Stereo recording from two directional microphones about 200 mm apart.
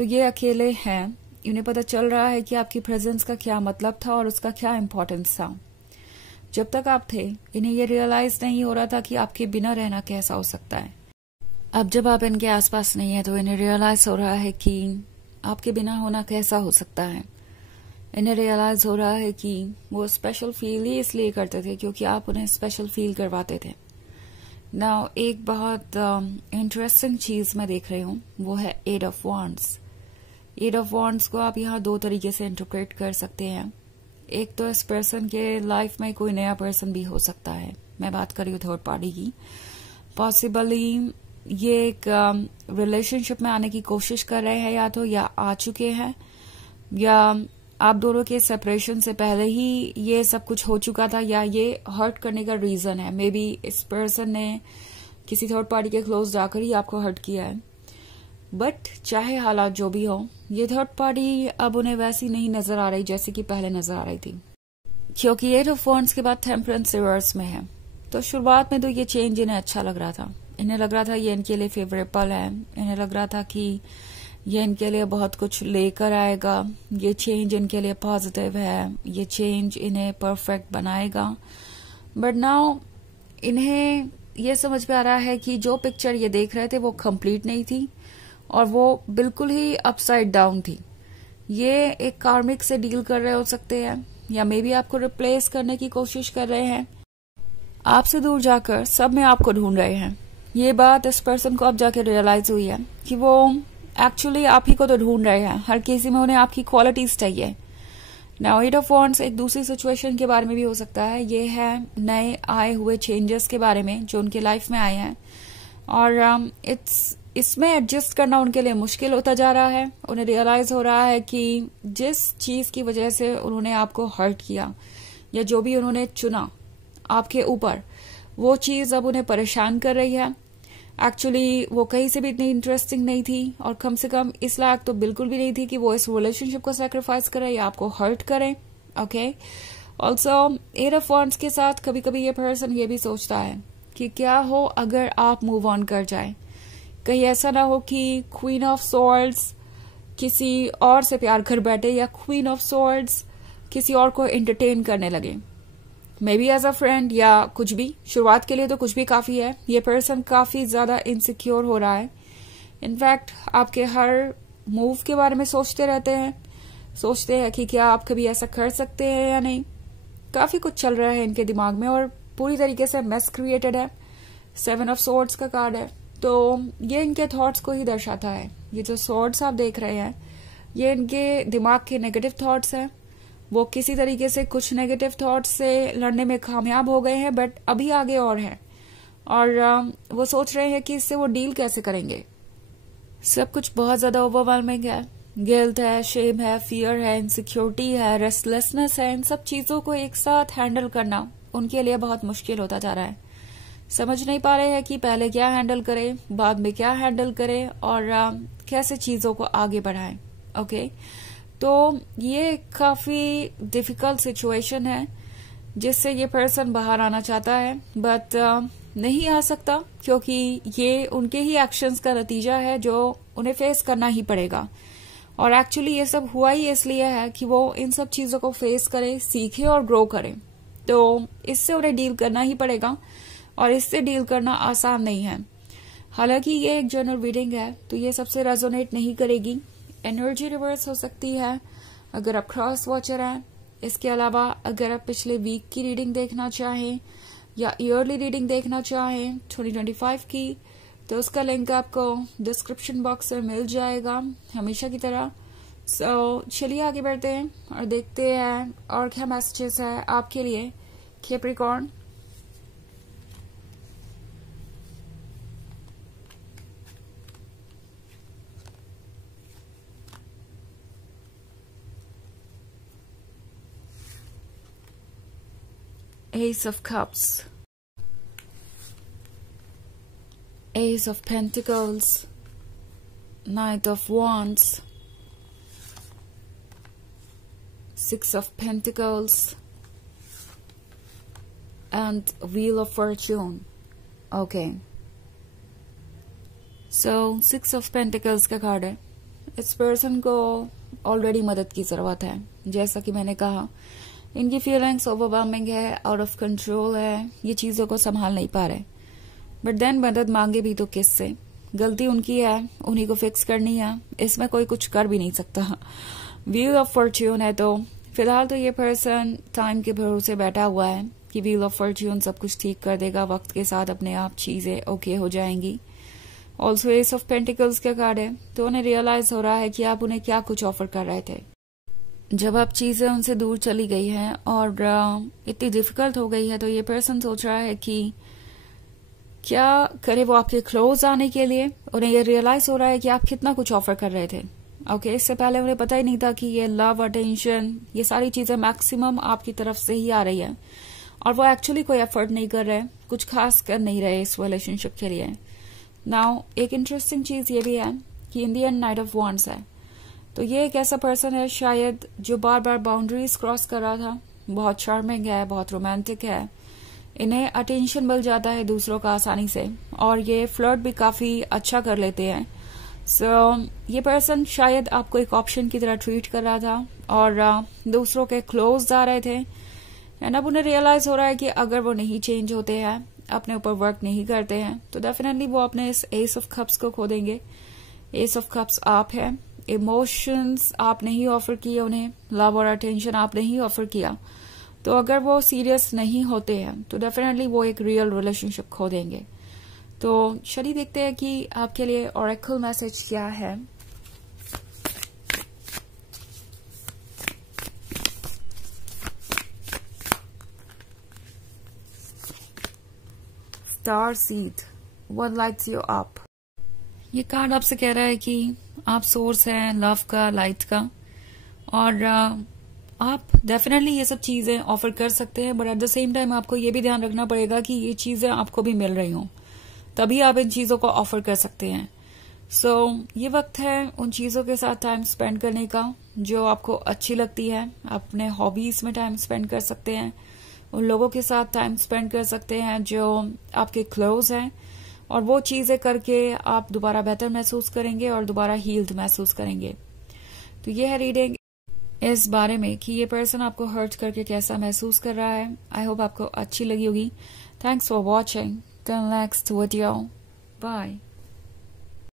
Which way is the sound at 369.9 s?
30° right (ahead or behind).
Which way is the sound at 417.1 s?
35° right (ahead or behind).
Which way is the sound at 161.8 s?
30° right (ahead or behind).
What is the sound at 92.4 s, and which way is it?
A woman's voice, 35° right (ahead or behind).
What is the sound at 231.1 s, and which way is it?
A woman's voice, 30° right (ahead or behind).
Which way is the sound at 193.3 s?
35° right (ahead or behind).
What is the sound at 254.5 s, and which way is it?
Speech, 30° right (ahead or behind).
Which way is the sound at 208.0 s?
30° right (ahead or behind).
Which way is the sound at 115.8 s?
35° right (ahead or behind).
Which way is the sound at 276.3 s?
Centre (ahead or behind).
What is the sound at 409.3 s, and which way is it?
Shuffling cards, centre (ahead or behind).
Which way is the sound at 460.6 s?
10° right (ahead or behind).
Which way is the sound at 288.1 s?
30° right (ahead or behind).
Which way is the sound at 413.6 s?
10° right (ahead or behind).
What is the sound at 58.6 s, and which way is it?
A woman's voice, 30° right (ahead or behind).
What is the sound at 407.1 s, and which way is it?
Shuffling cards, centre (ahead or behind).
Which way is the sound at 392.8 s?
35° right (ahead or behind).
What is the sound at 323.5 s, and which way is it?
Speech, 35° right (ahead or behind).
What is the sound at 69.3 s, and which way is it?
Speech, 35° right (ahead or behind).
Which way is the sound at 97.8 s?
35° right (ahead or behind).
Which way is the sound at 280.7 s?
30° right (ahead or behind).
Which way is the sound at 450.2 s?
35° right (ahead or behind).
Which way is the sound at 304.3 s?
20° right (ahead or behind).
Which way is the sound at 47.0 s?
30° right (ahead or behind).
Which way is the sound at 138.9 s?
30° right (ahead or behind).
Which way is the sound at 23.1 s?
35° right (ahead or behind).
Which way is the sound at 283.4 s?
30° right (ahead or behind).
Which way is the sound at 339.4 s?
35° right (ahead or behind).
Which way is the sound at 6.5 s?
35° right (ahead or behind).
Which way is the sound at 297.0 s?
35° right (ahead or behind).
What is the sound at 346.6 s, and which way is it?
A woman's voice, 35° right (ahead or behind).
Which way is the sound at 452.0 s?
35° right (ahead or behind).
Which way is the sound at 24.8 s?
35° right (ahead or behind).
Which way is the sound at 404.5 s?
10° right (ahead or behind).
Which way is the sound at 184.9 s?
30° right (ahead or behind).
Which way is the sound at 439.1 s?
35° right (ahead or behind).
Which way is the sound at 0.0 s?
35° right (ahead or behind).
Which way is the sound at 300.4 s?
35° right (ahead or behind).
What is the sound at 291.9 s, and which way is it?
Speech, 25° right (ahead or behind).